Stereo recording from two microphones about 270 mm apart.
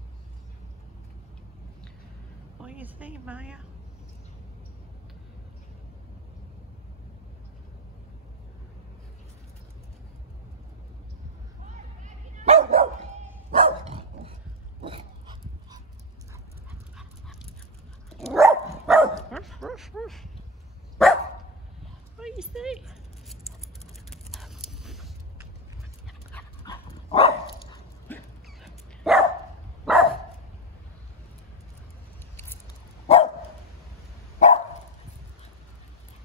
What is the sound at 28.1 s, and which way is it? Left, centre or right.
Dog, centre.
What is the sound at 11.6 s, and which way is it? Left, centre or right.
Dog, right.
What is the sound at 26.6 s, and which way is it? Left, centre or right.
Dog, centre.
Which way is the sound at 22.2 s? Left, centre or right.
Centre.